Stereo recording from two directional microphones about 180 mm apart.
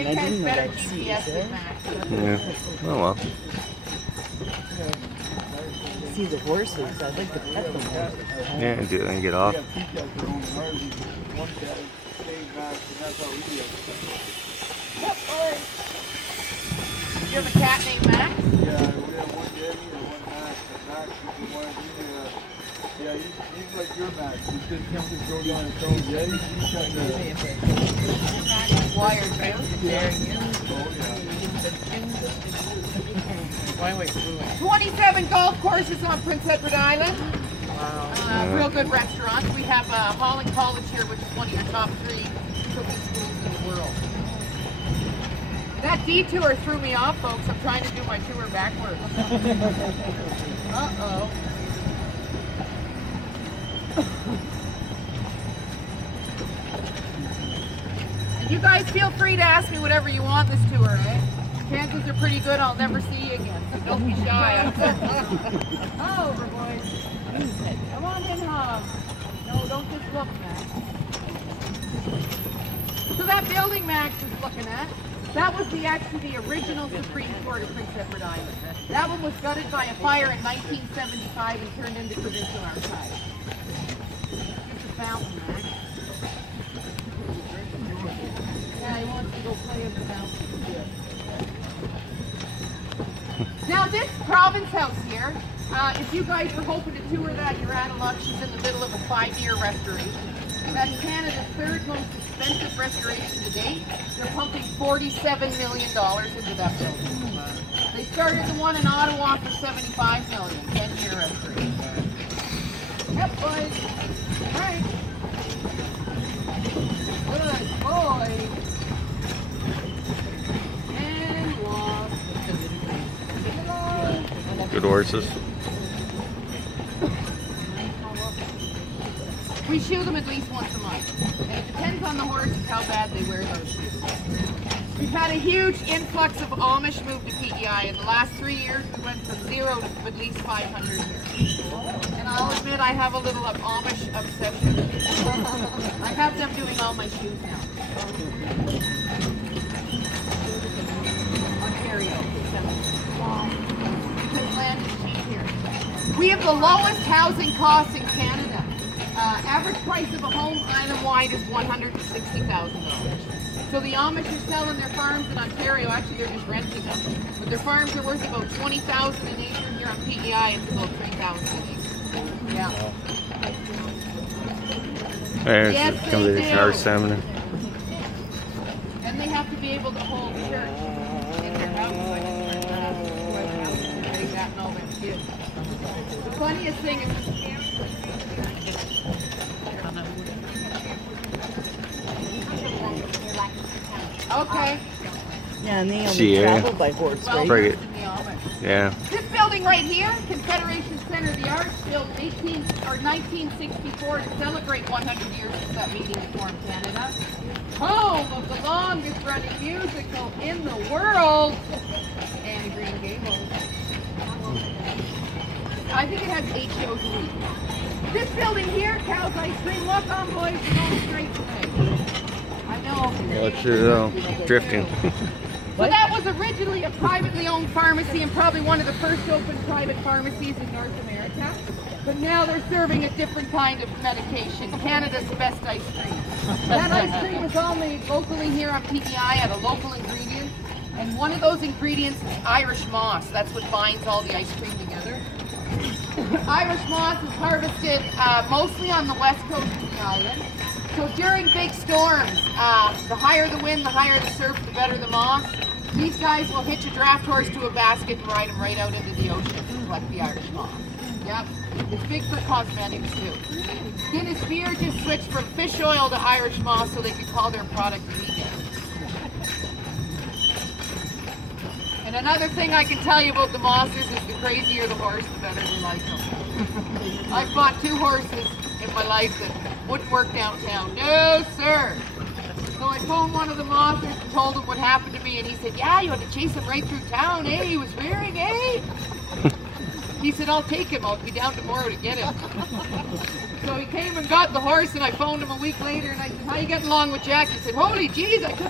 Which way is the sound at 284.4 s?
10° right (ahead or behind).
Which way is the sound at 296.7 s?
5° right (ahead or behind).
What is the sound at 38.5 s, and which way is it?
Speech, 20° right (ahead or behind).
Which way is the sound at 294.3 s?
5° right (ahead or behind).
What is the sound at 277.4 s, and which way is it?
Speech, 5° right (ahead or behind).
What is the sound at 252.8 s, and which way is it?
Speech, 15° right (ahead or behind).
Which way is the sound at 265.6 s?
10° right (ahead or behind).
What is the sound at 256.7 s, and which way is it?
Speech, 15° right (ahead or behind).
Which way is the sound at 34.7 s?
25° right (ahead or behind).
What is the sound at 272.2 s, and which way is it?
Speech, 10° right (ahead or behind).